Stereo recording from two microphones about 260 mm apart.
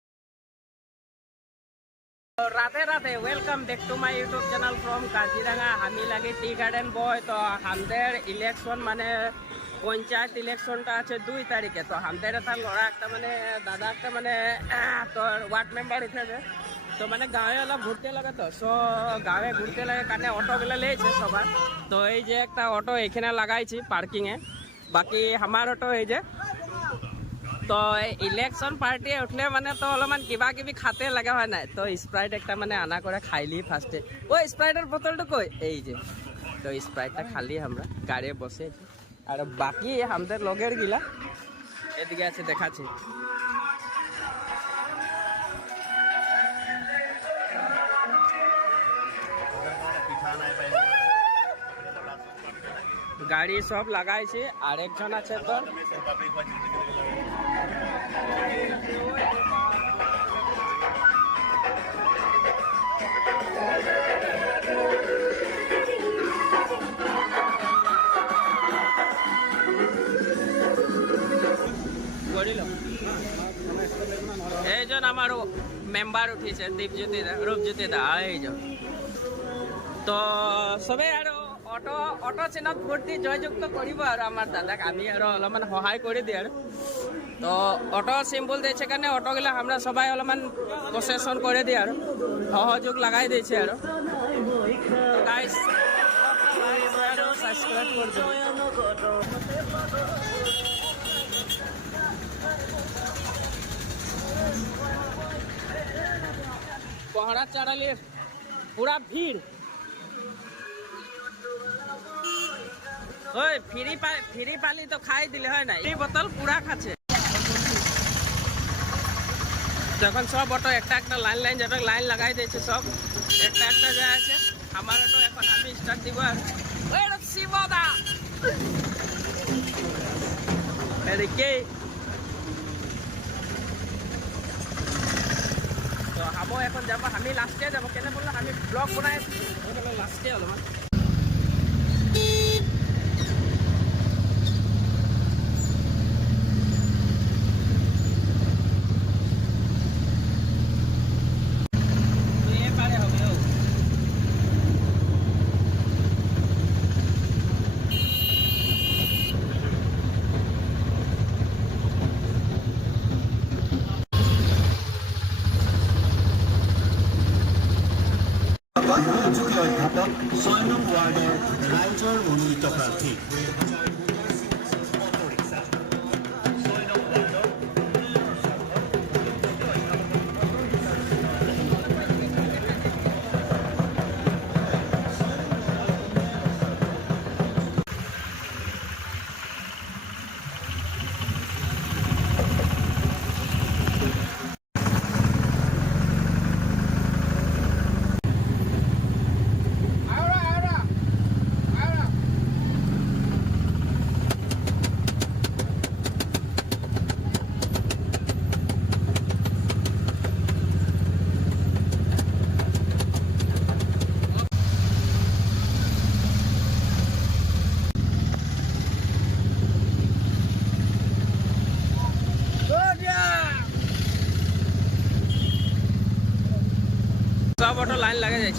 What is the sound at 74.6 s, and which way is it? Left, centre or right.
Bird, centre.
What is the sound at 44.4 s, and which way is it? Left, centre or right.
Music, right.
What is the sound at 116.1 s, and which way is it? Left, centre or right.
Speech, centre.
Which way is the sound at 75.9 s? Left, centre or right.
Centre.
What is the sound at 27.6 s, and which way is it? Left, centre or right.
Speech, centre.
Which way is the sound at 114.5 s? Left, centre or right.
Centre.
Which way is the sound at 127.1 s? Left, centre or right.
Centre.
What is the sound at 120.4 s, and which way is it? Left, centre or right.
Speech, centre.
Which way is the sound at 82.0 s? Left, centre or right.
Centre.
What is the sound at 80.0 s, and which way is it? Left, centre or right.
Music, centre.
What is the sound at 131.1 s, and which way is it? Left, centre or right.
Speech, centre.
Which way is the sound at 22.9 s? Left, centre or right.
Centre.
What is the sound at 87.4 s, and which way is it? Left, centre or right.
A man's voice, centre.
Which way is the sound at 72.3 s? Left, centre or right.
Right.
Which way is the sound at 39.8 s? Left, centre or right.
Centre.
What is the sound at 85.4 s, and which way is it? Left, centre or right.
A man's voice, centre.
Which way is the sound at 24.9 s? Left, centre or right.
Centre.